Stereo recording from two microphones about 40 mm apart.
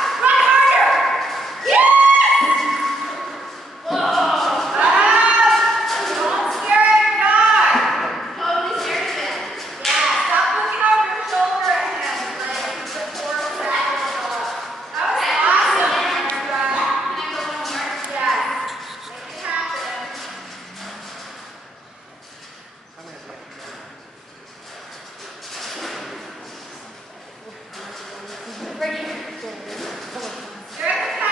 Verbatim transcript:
Ready?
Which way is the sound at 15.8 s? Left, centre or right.
Centre.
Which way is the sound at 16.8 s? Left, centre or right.
Centre.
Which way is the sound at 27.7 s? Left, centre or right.
Centre.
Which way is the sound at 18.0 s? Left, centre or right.
Centre.